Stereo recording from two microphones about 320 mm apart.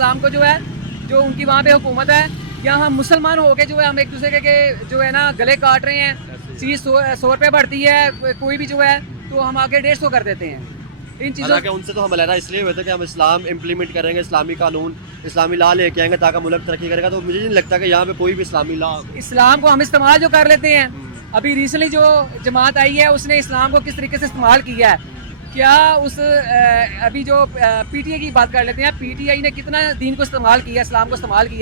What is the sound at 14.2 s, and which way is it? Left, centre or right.
Speech, right.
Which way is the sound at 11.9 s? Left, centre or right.
Right.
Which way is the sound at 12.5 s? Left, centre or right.
Right.